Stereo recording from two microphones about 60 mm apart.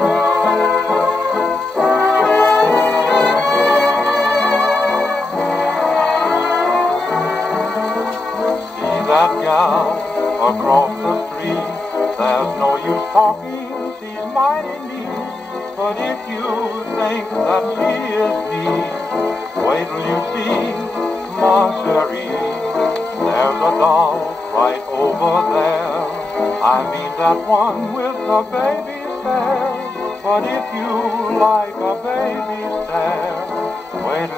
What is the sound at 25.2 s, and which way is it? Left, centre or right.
Music, centre.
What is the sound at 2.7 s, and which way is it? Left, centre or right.
Music, centre.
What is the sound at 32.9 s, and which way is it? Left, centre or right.
Music, centre.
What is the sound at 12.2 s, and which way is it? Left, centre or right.
Music, centre.